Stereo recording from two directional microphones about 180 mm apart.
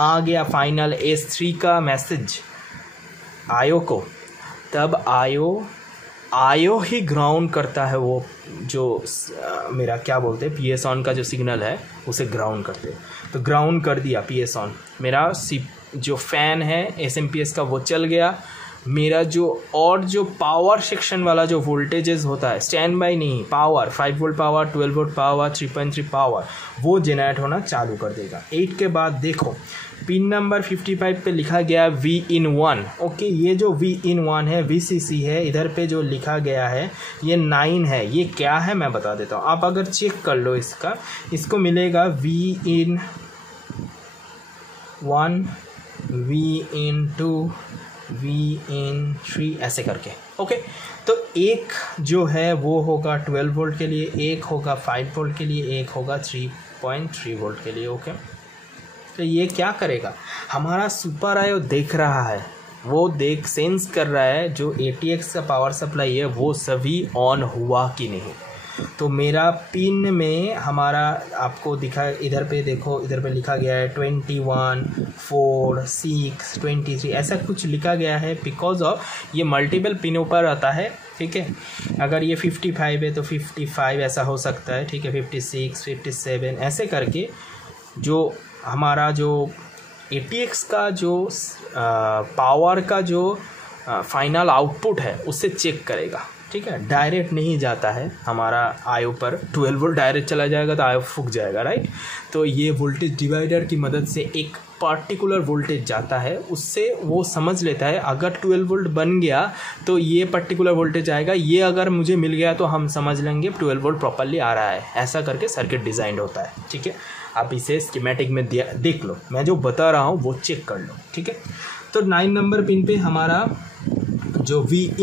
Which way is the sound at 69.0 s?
15° left (ahead or behind).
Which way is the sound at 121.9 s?
15° left (ahead or behind).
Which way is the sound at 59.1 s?
5° left (ahead or behind).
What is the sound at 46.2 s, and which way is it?
Speech, 10° left (ahead or behind).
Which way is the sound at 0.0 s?
10° left (ahead or behind).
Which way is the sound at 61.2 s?
15° left (ahead or behind).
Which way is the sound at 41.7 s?
10° left (ahead or behind).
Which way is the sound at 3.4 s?
10° left (ahead or behind).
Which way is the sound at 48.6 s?
10° left (ahead or behind).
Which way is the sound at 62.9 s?
10° left (ahead or behind).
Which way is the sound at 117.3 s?
5° right (ahead or behind).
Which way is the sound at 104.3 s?
5° left (ahead or behind).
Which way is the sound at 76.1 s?
15° left (ahead or behind).